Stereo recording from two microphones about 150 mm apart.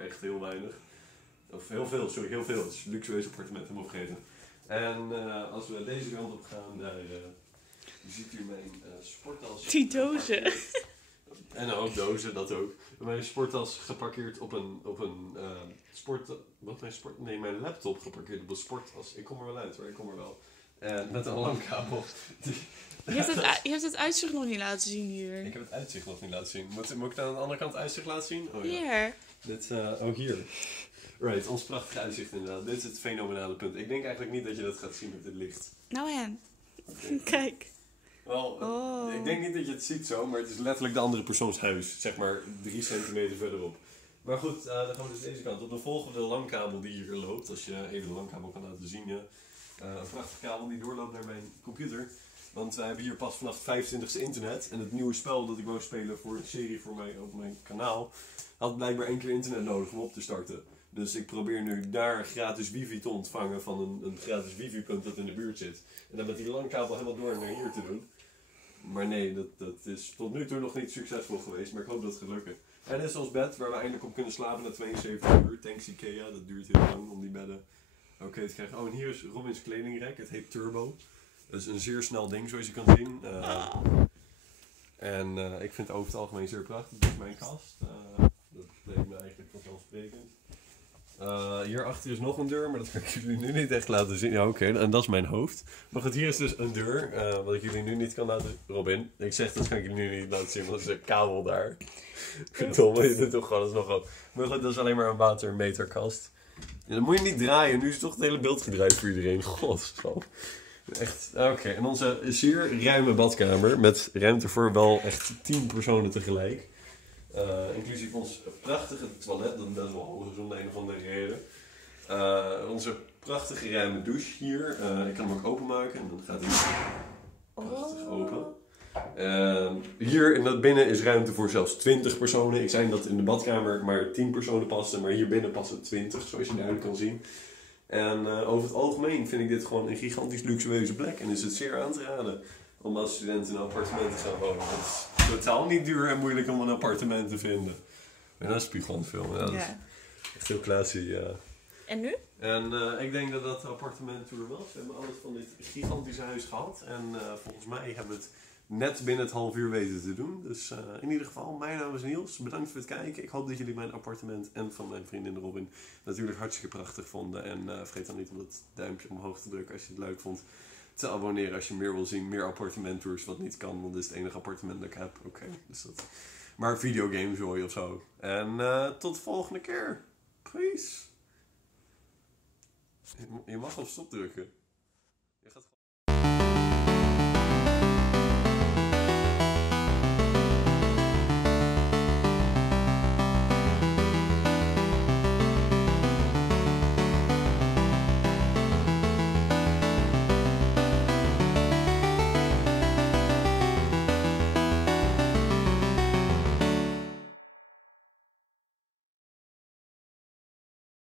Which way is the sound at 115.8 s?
90° right.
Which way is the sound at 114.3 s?
10° right (ahead or behind).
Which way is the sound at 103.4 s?
15° left (ahead or behind).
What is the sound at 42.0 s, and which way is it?
Speech, 60° right (ahead or behind).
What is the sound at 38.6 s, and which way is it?
Speech, 10° right (ahead or behind).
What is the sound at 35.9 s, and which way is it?
Speech, centre (ahead or behind).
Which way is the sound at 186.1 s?
Centre (ahead or behind).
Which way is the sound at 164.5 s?
5° left (ahead or behind).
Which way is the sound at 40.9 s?
30° right (ahead or behind).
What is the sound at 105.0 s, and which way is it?
Speech, 10° right (ahead or behind).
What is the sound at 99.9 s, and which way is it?
Speech, 85° left.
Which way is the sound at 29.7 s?
70° right (ahead or behind).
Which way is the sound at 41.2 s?
55° right (ahead or behind).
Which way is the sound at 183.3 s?
Centre (ahead or behind).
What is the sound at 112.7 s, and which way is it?
Speech, 80° left.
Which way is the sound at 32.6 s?
15° right (ahead or behind).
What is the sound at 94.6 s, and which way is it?
Speech, 90° right.